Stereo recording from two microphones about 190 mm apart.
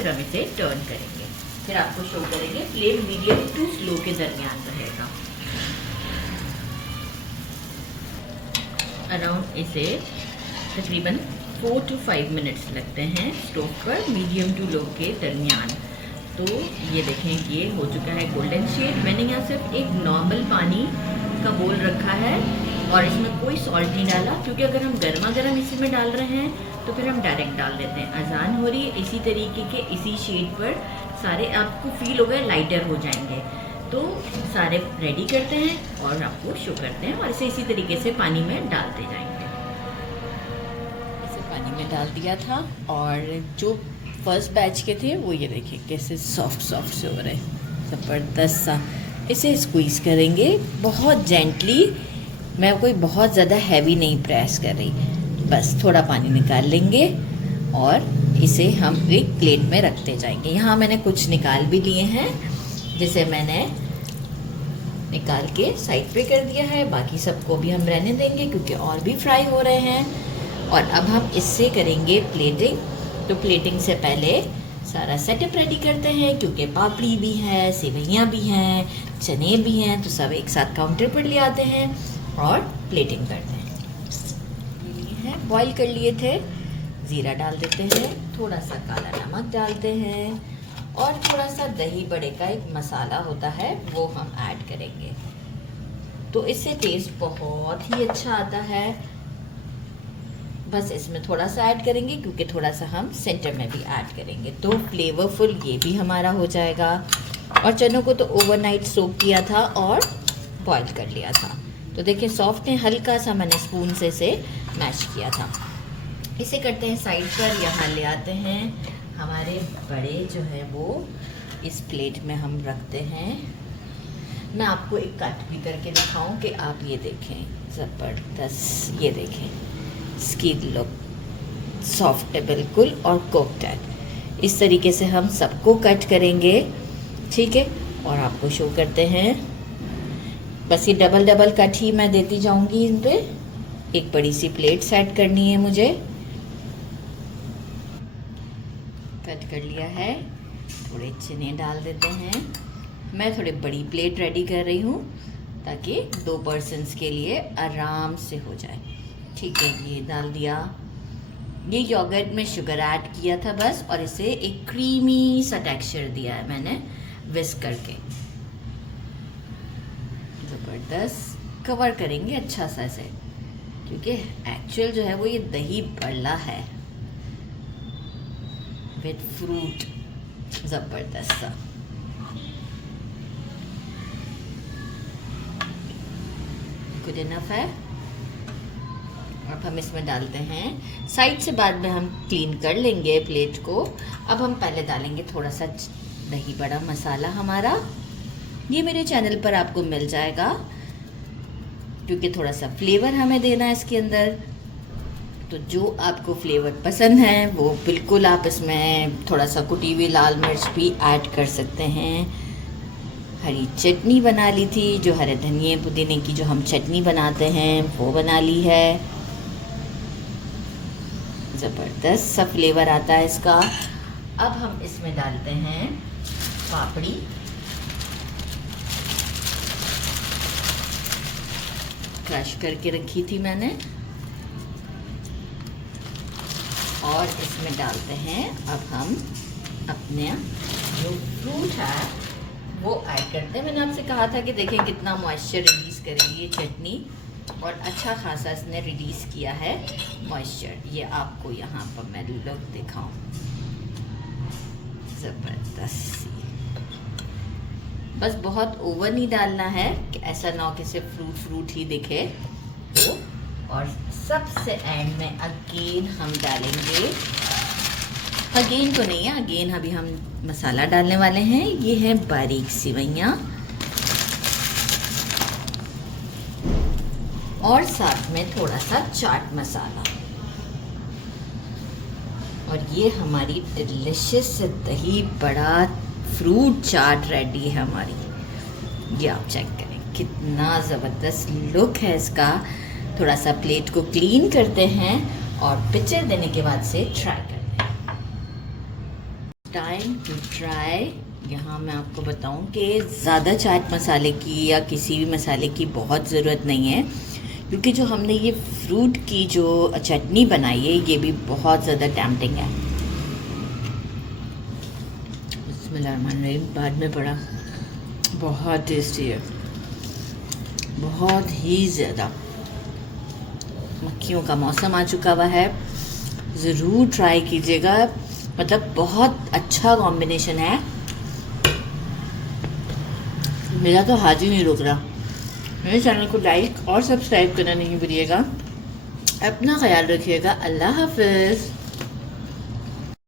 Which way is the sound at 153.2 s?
50° left (ahead or behind).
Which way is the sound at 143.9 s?
55° left (ahead or behind).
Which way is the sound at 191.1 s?
40° left (ahead or behind).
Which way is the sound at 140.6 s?
50° left (ahead or behind).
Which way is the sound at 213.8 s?
50° left (ahead or behind).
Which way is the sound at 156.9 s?
55° left (ahead or behind).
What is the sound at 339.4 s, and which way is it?
Speech, 55° left (ahead or behind).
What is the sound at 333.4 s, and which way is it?
Speech, 40° left (ahead or behind).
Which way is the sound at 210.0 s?
50° left (ahead or behind).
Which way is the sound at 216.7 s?
40° left (ahead or behind).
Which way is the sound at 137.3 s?
50° left (ahead or behind).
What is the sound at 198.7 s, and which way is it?
A woman's voice, 50° left (ahead or behind).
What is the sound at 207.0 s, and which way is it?
Music, 55° left (ahead or behind).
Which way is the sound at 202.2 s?
50° left (ahead or behind).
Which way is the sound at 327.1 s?
40° left (ahead or behind).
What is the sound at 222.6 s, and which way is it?
A woman's voice, 50° left (ahead or behind).